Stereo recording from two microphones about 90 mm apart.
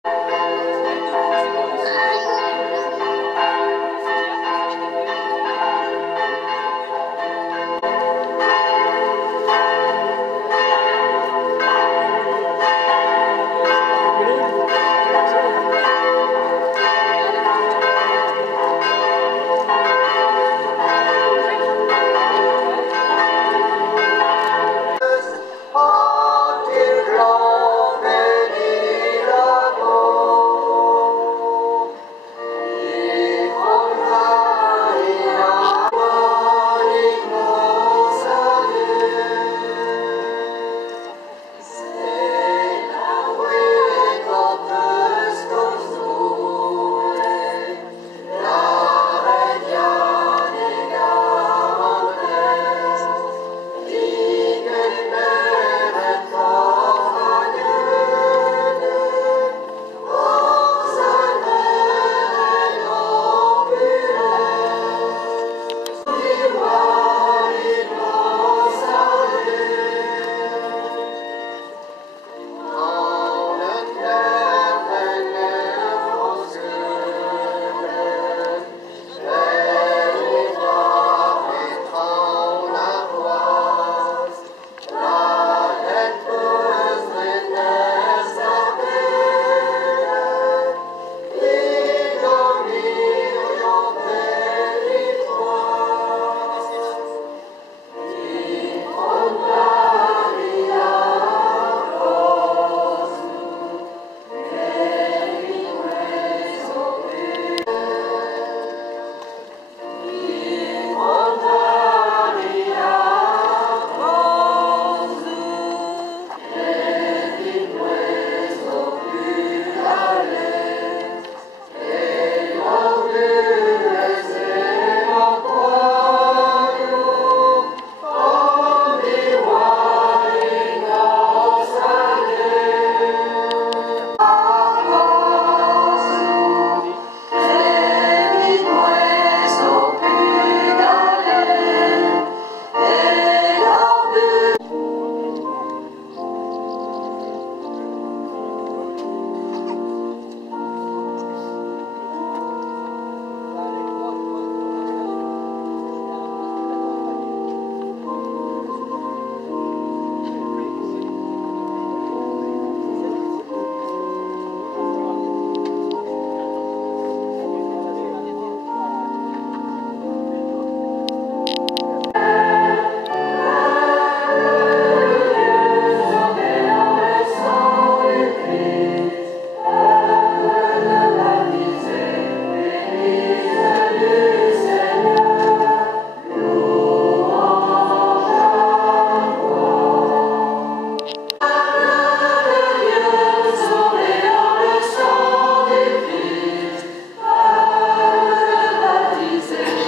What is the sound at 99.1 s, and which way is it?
Choir, 35° left (ahead or behind).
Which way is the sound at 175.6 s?
15° right (ahead or behind).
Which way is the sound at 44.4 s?
35° left (ahead or behind).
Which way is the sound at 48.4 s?
40° left (ahead or behind).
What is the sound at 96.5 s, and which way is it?
A capella, 40° left (ahead or behind).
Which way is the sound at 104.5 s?
30° left (ahead or behind).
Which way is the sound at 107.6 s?
40° left (ahead or behind).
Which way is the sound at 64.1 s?
40° left (ahead or behind).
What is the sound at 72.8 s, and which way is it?
Music, 40° left (ahead or behind).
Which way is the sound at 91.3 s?
35° left (ahead or behind).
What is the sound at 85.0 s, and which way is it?
Choir, 40° left (ahead or behind).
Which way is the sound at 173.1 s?
5° left (ahead or behind).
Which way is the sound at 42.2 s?
40° left (ahead or behind).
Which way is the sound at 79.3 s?
40° left (ahead or behind).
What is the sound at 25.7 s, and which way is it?
Music, 35° left (ahead or behind).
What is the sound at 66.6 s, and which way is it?
Choir, 35° left (ahead or behind).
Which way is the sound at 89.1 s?
35° left (ahead or behind).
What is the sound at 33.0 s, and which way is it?
Music, 40° left (ahead or behind).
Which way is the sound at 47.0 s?
40° left (ahead or behind).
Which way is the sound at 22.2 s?
25° left (ahead or behind).